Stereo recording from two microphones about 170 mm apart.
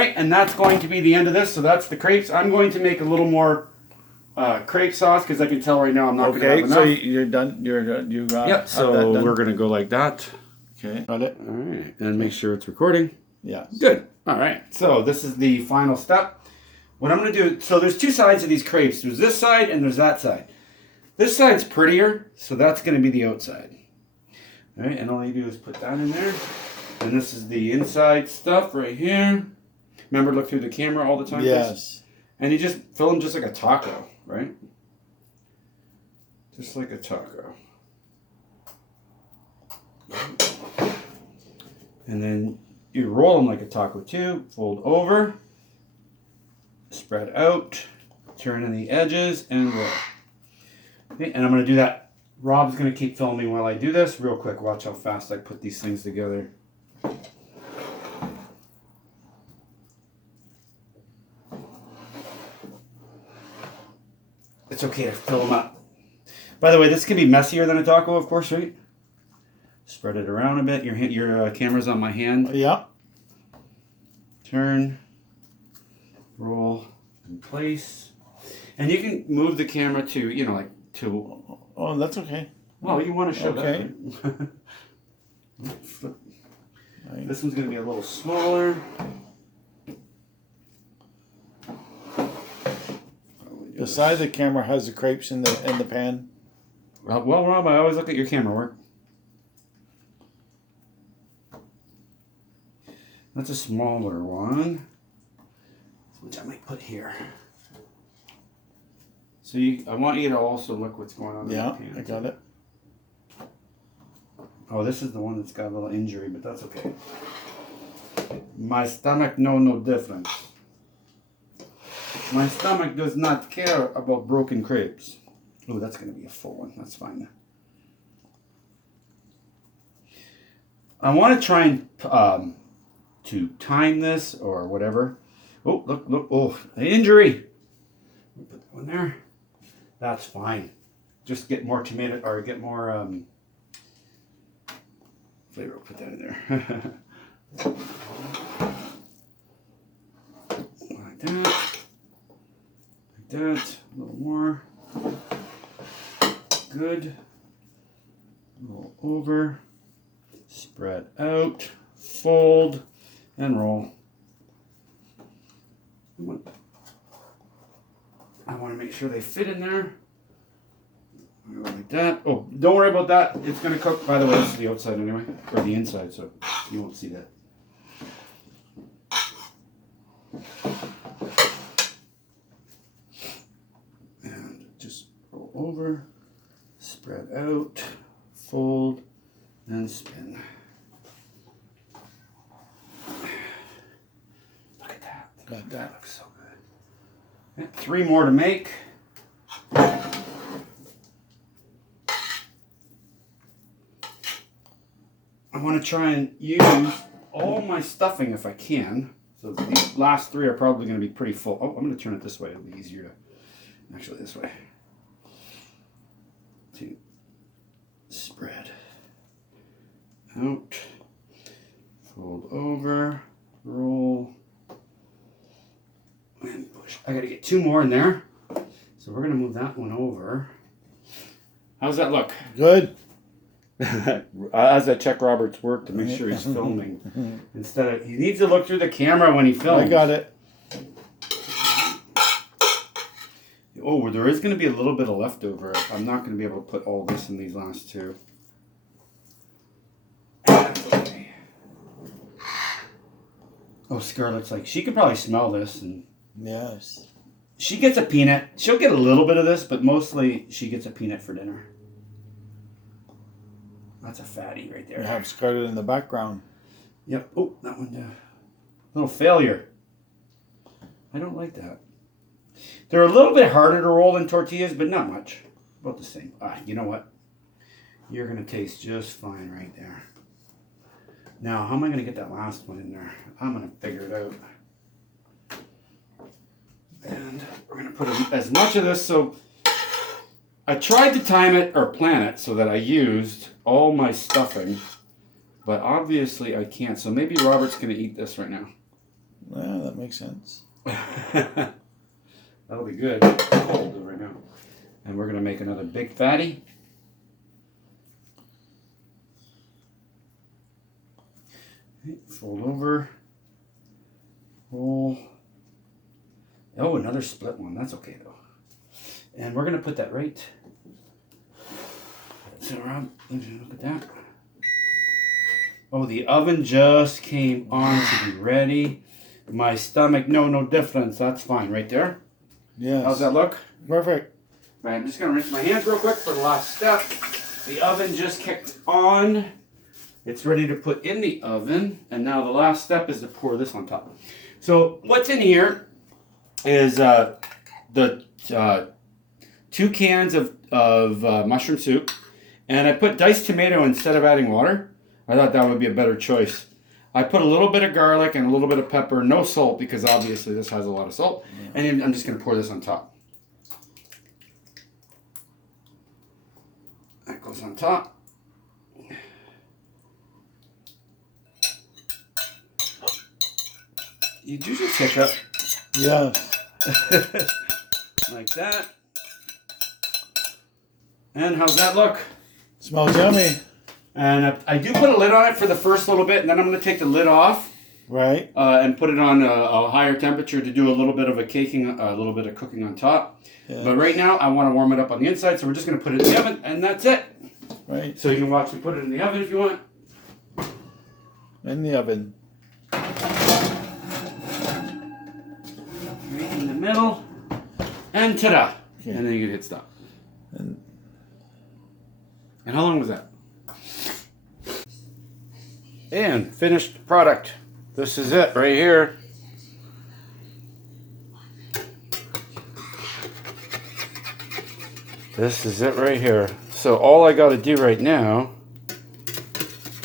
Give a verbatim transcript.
And that's going to be the end of this. So that's the crepes. I'm going to make a little more uh, crepe sauce because I can tell right now I'm not okay, going to have enough. Okay, so you're done. You're you got. Yep. So we're going to go like that. Okay. Got it. All right. And make sure it's recording. Yeah. Good. All right. So this is the final step. What I'm going to do. So there's two sides of these crepes. There's this side and there's that side. This side's prettier, so that's going to be the outside. All right. And all you do is put that in there. And this is the inside stuff right here. Remember to look through the camera all the time? Yes. And you just fill them just like a taco, right? Just like a taco. And then you roll them like a taco too. Fold over. Spread out. Turn in the edges and roll. Okay, and I'm going to do that. Rob's going to keep filming me while I do this. Real quick, watch how fast I put these things together. It's okay to fill them up. By the way, this can be messier than a taco, of course, right? Spread it around a bit. Your your uh, camera's on my hand. Yeah. Turn, roll, and place. And you can move the camera to, you know, like to... Oh, that's okay. Well, you want to show okay. that. Right? Nice. This one's going to be a little smaller. The side of the camera has the crepes in the in the pan. Well, well, Rob, I always look at your camera work. That's a smaller one, which I might put here. So you, I want you to also look what's going on. Yeah, in the pan. I got it. Oh, this is the one that's got a little injury, but that's okay. My stomach know no difference. My stomach does not care about broken crepes. Oh, that's going to be a full one. That's fine. I want to try and um, to time this or whatever. Oh, look, look. Oh, an injury. Put that one there. That's fine. Just get more tomato or get more um, flavor. Put that in there. Like that. That, a little more. Good. Roll over. Spread out. Fold. And roll. I want to make sure they fit in there. Like that. Oh, don't worry about that. It's going to cook. By the way, this is the outside anyway. Or the inside, so you won't see that. Over, spread out, fold, and spin. Look at that. Got that. Looks so good. And three more to make. I want to try and use all my stuffing if I can. So these last three are probably going to be pretty full. Oh, I'm going to turn it this way. It'll be easier to, actually this way. To spread out, fold over, roll, and push. I gotta get two more in there. So we're gonna move that one over. How's that look? Good. As I check Robert's work to make sure he's filming. Instead of, he needs to look through the camera when he films. I got it. Oh, there is going to be a little bit of leftover. I'm not going to be able to put all this in these last two. Okay. Oh, Scarlett's like, she could probably smell this. And yes. She gets a peanut. She'll get a little bit of this, but mostly she gets a peanut for dinner. That's a fatty right there. You have Scarlett in the background. Yep. Oh, that one. Uh, little failure. I don't like that. They're a little bit harder to roll than tortillas, but not much. About the same. Ah, you know what? You're going to taste just fine right there. Now, how am I going to get that last one in there? I'm going to figure it out. And we're going to put as much of this. So I tried to time it or plan it so that I used all my stuffing, but obviously I can't. So maybe Robert's going to eat this right now. Yeah, that makes sense. That'll be good. I'll do it right now. And we're going to make another big fatty. Fold over. Roll. Oh, another split one. That's okay, though. And we're going to put that right. So, Rob, look at that. Oh, the oven just came on to be ready. My stomach, no, no difference. That's fine right there. Yes. How's that look? Perfect. Right, I'm just going to rinse my hands real quick for the last step. The oven just kicked on. It's ready to put in the oven. And now the last step is to pour this on top. So what's in here is uh, the uh, two cans of, of uh, mushroom soup. And I put diced tomato instead of adding water. I thought that would be a better choice. I put a little bit of garlic and a little bit of pepper, no salt because obviously this has a lot of salt. Yeah. And I'm just going to pour this on top. That goes on top. You do just hiccup. Yeah. Like that. And how's that look? Smells yummy. And I, I do put a lid on it for the first little bit, and then I'm going to take the lid off, right, uh, and put it on a, a higher temperature to do a little bit of a caking, a little bit of cooking on top. Yes. But right now, I want to warm it up on the inside, so we're just going to put it in the oven, and that's it. Right. So you can watch me put it in the oven if you want. In the oven. Right in the middle, and ta-da! Okay. And then you can hit stop. And, and how long was that? And finished product. This is it right here. This is it right here. So all I got to do right now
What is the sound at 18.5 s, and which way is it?
Speech, 60° left (ahead or behind).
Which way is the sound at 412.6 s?
40° left (ahead or behind).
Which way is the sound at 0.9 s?
35° left (ahead or behind).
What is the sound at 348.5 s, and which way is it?
Speech, 50° left (ahead or behind).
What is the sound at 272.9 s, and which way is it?
Speech, 45° left (ahead or behind).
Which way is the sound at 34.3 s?
70° left (ahead or behind).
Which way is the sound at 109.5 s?
45° left (ahead or behind).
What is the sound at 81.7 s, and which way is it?
Speech, 35° left (ahead or behind).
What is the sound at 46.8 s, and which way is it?
Speech, 40° left (ahead or behind).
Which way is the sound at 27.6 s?
50° left (ahead or behind).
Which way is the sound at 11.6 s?
30° left (ahead or behind).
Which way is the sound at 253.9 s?
35° left (ahead or behind).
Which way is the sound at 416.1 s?
10° right (ahead or behind).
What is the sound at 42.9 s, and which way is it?
Speech, 40° left (ahead or behind).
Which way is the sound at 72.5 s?
45° left (ahead or behind).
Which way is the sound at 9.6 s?
Centre (ahead or behind).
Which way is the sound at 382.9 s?
25° left (ahead or behind).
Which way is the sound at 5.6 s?
20° left (ahead or behind).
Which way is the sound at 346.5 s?
40° left (ahead or behind).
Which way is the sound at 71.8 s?
65° left (ahead or behind).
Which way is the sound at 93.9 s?
30° left (ahead or behind).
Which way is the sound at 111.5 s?
30° left (ahead or behind).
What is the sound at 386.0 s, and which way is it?
Speech, 45° left (ahead or behind).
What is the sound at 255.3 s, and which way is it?
Speech, 45° left (ahead or behind).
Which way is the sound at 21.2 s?
60° left (ahead or behind).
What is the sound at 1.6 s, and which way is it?
Speech, 25° left (ahead or behind).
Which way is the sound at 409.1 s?
35° left (ahead or behind).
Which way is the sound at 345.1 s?
55° left (ahead or behind).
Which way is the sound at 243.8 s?
55° left (ahead or behind).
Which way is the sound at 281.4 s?
60° left (ahead or behind).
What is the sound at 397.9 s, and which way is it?
Speech, 30° left (ahead or behind).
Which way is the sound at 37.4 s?
50° left (ahead or behind).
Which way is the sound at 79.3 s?
60° left (ahead or behind).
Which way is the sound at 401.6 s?
25° left (ahead or behind).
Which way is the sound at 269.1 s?
50° left (ahead or behind).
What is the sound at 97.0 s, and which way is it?
Speech, 55° left (ahead or behind).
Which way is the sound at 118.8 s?
50° left (ahead or behind).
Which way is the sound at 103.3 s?
45° left (ahead or behind).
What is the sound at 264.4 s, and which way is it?
Speech, 35° left (ahead or behind).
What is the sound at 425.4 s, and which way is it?
Speech, 10° right (ahead or behind).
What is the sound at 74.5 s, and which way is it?
Speech, 45° left (ahead or behind).